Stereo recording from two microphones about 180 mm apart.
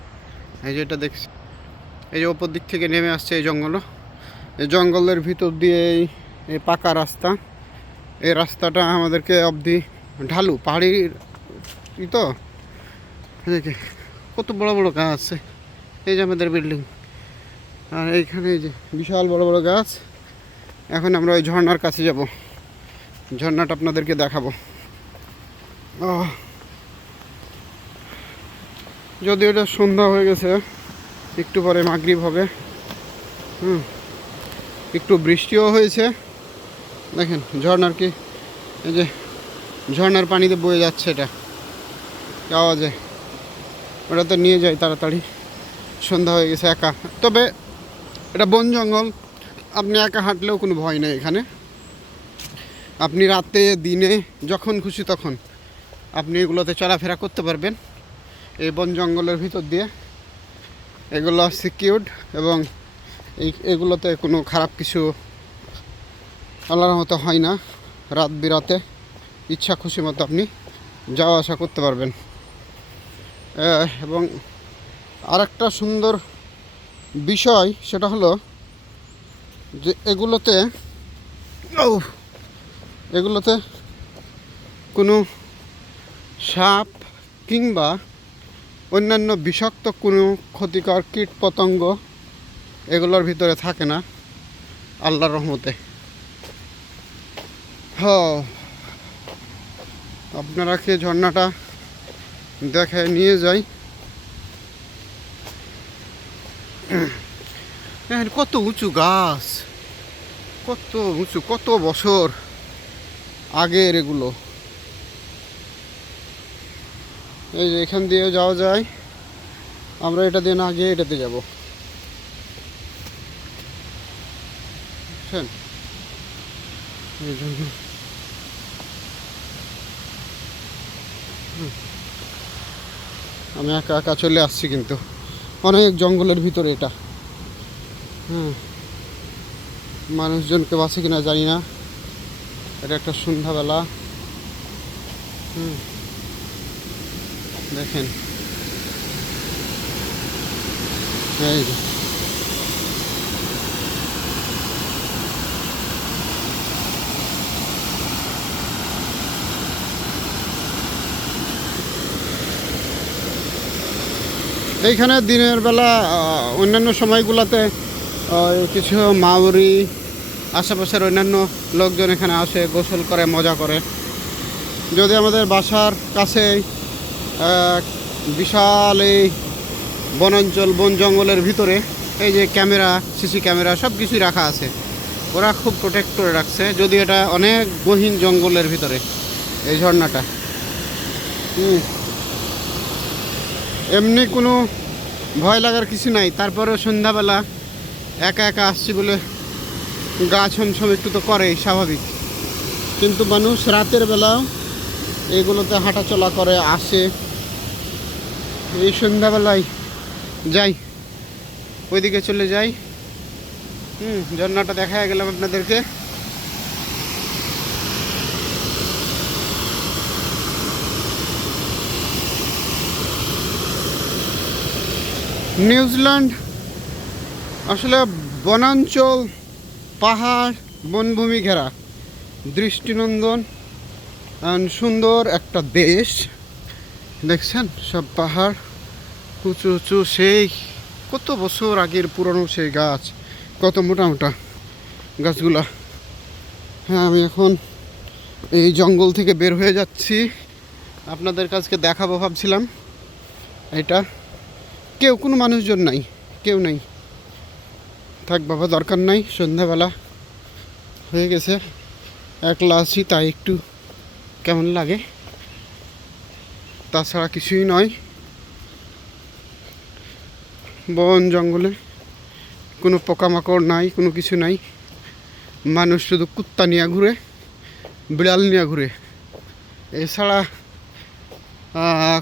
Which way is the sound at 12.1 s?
20° left (ahead or behind).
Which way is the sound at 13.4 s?
15° left (ahead or behind).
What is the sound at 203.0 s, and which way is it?
Speech, 35° left (ahead or behind).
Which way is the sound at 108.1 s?
5° left (ahead or behind).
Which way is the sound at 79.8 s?
30° left (ahead or behind).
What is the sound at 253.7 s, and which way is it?
Speech, 20° left (ahead or behind).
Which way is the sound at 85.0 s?
20° left (ahead or behind).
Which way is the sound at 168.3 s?
15° left (ahead or behind).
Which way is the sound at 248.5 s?
25° left (ahead or behind).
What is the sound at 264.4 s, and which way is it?
Speech, 15° left (ahead or behind).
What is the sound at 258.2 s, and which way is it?
Speech, 15° left (ahead or behind).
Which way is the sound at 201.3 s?
10° left (ahead or behind).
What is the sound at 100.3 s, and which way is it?
Speech, 10° left (ahead or behind).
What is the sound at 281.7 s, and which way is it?
Speech, 5° left (ahead or behind).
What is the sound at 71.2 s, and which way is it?
Speech, 30° left (ahead or behind).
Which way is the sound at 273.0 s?
15° left (ahead or behind).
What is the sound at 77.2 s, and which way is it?
Speech, 35° left (ahead or behind).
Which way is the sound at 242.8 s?
25° left (ahead or behind).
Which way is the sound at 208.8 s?
30° left (ahead or behind).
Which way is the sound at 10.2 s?
Centre (ahead or behind).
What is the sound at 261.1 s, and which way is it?
Speech, 40° left (ahead or behind).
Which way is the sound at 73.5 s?
15° left (ahead or behind).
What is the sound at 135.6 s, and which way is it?
A man's voice, 35° left (ahead or behind).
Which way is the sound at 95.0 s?
10° left (ahead or behind).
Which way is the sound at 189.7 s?
20° left (ahead or behind).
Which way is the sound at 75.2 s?
20° left (ahead or behind).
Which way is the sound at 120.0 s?
25° left (ahead or behind).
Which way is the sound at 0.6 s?
Centre (ahead or behind).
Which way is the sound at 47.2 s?
10° left (ahead or behind).